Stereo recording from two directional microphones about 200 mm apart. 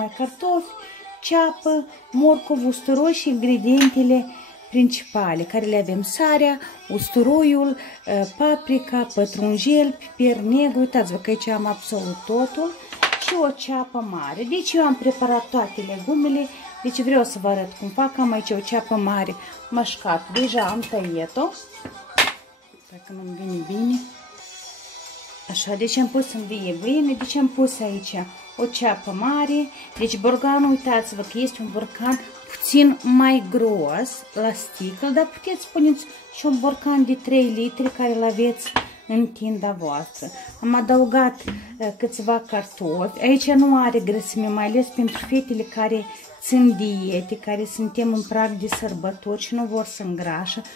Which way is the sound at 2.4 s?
40° left (ahead or behind).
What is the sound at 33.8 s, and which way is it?
Speech, 45° left (ahead or behind).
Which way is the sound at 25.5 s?
40° left (ahead or behind).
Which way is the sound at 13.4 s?
35° left (ahead or behind).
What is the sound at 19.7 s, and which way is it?
Speech, 30° left (ahead or behind).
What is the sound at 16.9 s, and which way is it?
Speech, 40° left (ahead or behind).